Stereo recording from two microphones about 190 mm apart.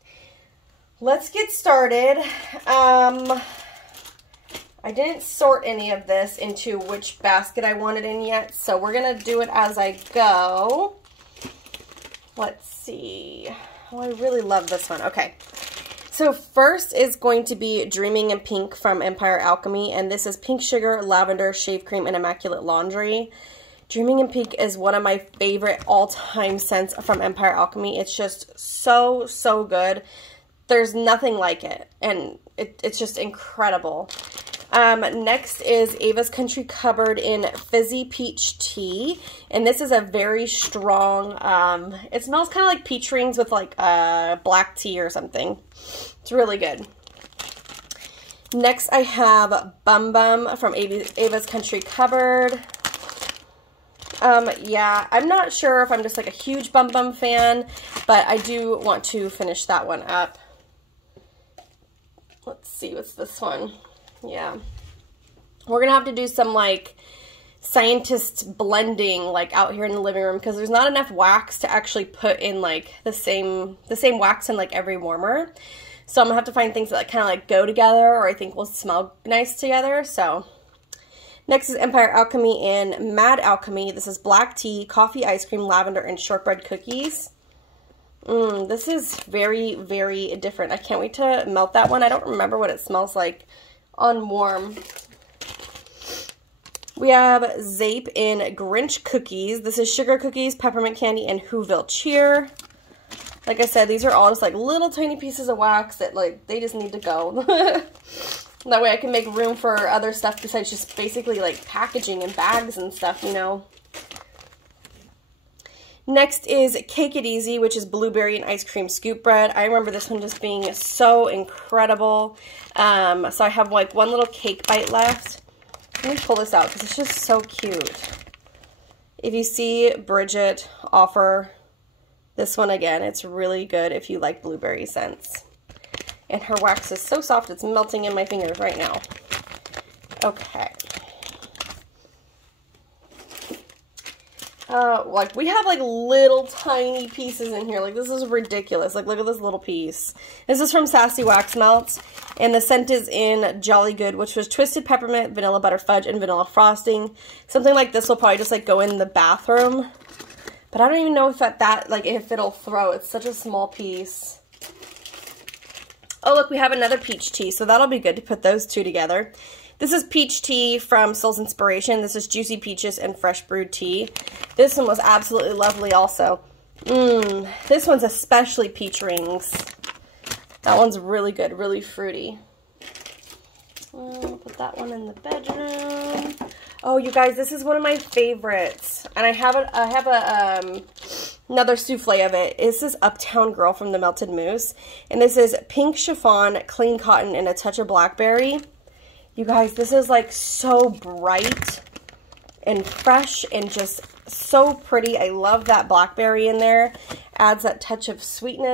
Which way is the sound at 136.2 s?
35° right (ahead or behind).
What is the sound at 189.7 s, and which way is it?
Speech, 25° right (ahead or behind).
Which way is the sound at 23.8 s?
25° right (ahead or behind).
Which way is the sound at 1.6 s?
20° right (ahead or behind).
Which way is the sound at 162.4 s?
20° right (ahead or behind).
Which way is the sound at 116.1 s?
35° right (ahead or behind).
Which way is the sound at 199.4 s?
35° right (ahead or behind).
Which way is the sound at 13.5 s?
25° right (ahead or behind).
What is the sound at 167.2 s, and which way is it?
A woman's voice, 30° right (ahead or behind).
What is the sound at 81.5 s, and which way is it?
A woman's voice, 30° right (ahead or behind).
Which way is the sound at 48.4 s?
25° right (ahead or behind).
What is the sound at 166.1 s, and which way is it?
Speech, 15° right (ahead or behind).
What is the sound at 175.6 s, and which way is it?
Speech, 55° right (ahead or behind).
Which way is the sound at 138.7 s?
60° right (ahead or behind).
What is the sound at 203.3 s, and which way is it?
Speech, 35° right (ahead or behind).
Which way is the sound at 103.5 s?
35° right (ahead or behind).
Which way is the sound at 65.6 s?
20° right (ahead or behind).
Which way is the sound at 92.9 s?
25° right (ahead or behind).